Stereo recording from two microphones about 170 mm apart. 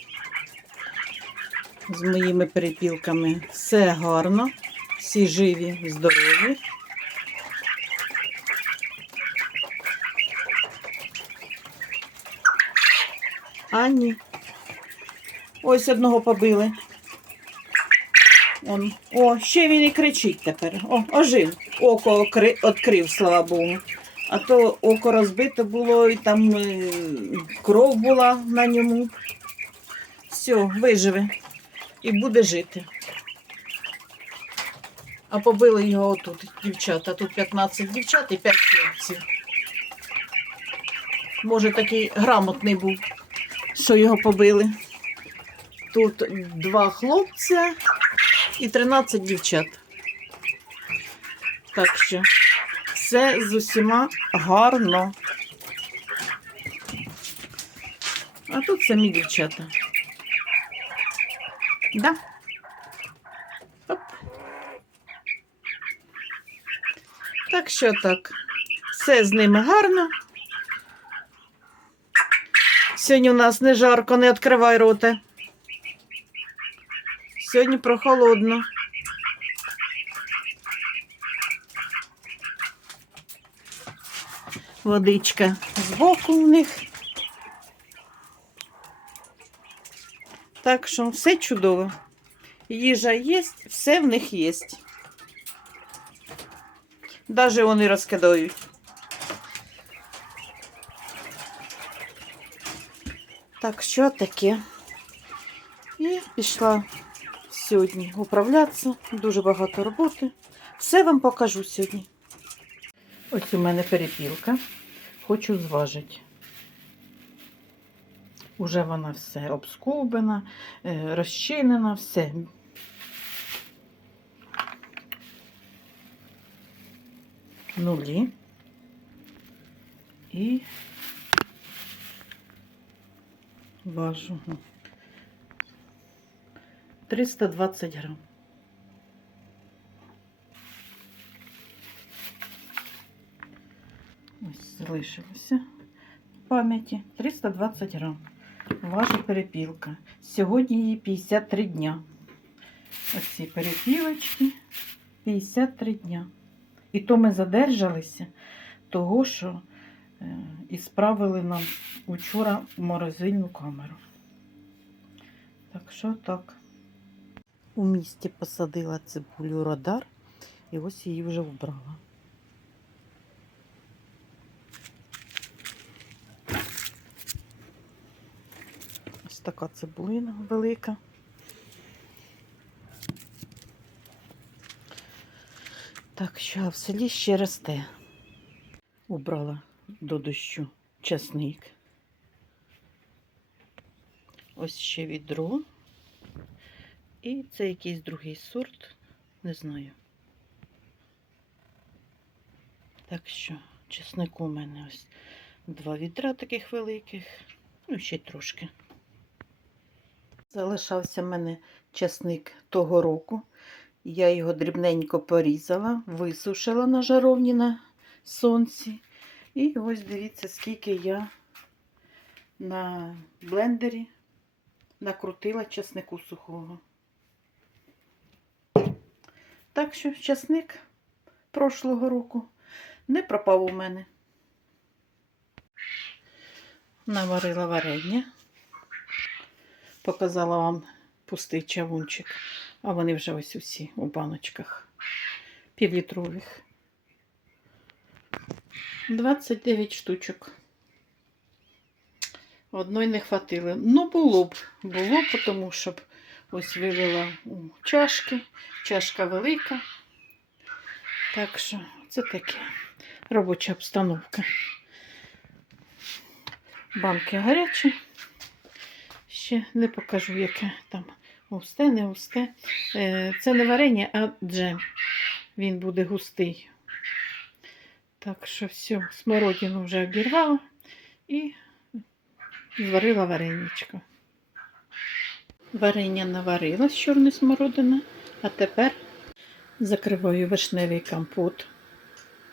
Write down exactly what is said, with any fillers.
з моїми перепілками. Все гарно, всі живі, здорові. А ні. Ось одного побили. Он. О, ще він і кричить тепер. О, ожив. Око відкрив, слава Богу. А то око розбите було, і там е, кров була на ньому. Все, виживе. І буде жити. А побили його отут, дівчата. Тут п'ятнадцять дівчат і п'ять хлопців. Може, такий грамотний був, що його побили. Тут два хлопця і тринадцять дівчат. Так що все з усіма гарно. А тут самі дівчата. Да? Оп. Так що так. Все з ними гарно. Сьогодні у нас не жарко, не відкривай рота. Сьогодні прохолодно. Водичка збоку у них. Так що все чудово. Їжа є, все в них є. Навіть вони розкидають. Так, що таке? І пішла сьогодні управлятися. Дуже багато роботи. Все вам покажу сьогодні. Ось у мене перепілка. Хочу зважити. Уже вона все обскубена, розчинена, все. Нулі. І важу. триста двадцять грам. Ось залишилося в пам'яті. триста двадцять грам. Важа перепілка. Сьогодні їй п'ятдесят три дня. Оці перепілочки п'ятдесят три дня. І то ми задержалися того, що е, і справили нам вчора морозильну камеру. Так що так. У місті посадила цибулю Радар і ось її вже вбрала. Ось така цибулина велика. Так що в селі ще росте. Убрала до дощу часник. Ось ще відро. І це якийсь другий сорт, не знаю. Так що чеснику у мене ось два відра таких великих, ну ще трошки. Залишався в мене чесник того року. Я його дрібненько порізала, висушила на жаровні на сонці. І ось дивіться, скільки я на блендері накрутила чеснику сухого. Так що чесник прошлого року не пропав у мене. Наварила варення. Показала вам пустий чавунчик. А вони вже ось усі у баночках півлітрових. двадцять дев'ять штучок. Одної не хватило. Ну, було б, було б, тому що ось вилила у чашки. Чашка велика. Так що, це таке робоча обстановка. Банки гарячі. Ще не покажу, яке там густе, не густе. Це не варення, а джем. Він буде густий. Так що все, смородину вже обірвала і зварила вареничко. Варення наварила з чорної смородини, а тепер закриваю вишневий компот.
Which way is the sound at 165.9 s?
Centre (ahead or behind).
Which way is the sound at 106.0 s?
5° left (ahead or behind).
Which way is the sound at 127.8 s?
10° left (ahead or behind).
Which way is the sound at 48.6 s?
5° right (ahead or behind).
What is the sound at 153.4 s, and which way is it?
Speech, 10° left (ahead or behind).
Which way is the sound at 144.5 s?
5° left (ahead or behind).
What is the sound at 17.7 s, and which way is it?
Bird, 15° left (ahead or behind).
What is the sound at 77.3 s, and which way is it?
Speech, 5° right (ahead or behind).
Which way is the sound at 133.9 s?
10° left (ahead or behind).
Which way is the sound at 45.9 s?
25° left (ahead or behind).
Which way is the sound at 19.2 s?
10° right (ahead or behind).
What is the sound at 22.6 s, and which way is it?
Speech, 10° right (ahead or behind).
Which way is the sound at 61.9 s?
10° right (ahead or behind).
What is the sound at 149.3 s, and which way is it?
Speech, 10° left (ahead or behind).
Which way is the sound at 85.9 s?
5° right (ahead or behind).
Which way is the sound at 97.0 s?
5° left (ahead or behind).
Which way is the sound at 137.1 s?
10° left (ahead or behind).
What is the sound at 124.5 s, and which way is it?
Typing, 50° left (ahead or behind).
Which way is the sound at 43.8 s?
20° left (ahead or behind).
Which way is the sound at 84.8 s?
10° left (ahead or behind).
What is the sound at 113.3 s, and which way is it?
Speech, 10° left (ahead or behind).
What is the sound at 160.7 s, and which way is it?
Speech, 10° left (ahead or behind).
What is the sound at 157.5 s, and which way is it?
Speech, 10° left (ahead or behind).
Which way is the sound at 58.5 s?
10° left (ahead or behind).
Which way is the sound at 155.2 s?
10° left (ahead or behind).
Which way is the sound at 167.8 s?
15° left (ahead or behind).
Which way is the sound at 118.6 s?
5° left (ahead or behind).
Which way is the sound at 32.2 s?
Centre (ahead or behind).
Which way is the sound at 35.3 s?
5° left (ahead or behind).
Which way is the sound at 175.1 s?
Centre (ahead or behind).